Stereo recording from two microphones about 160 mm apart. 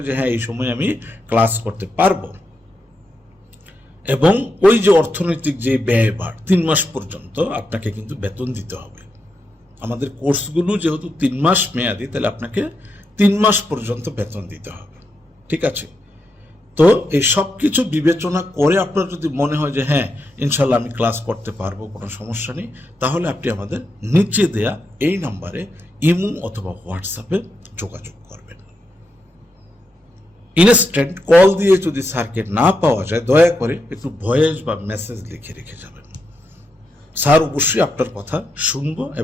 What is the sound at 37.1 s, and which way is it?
A man's voice, 10° right (ahead or behind).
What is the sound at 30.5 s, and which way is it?
A man's voice, 10° right (ahead or behind).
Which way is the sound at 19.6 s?
15° right (ahead or behind).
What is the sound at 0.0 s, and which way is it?
A man's voice, 10° right (ahead or behind).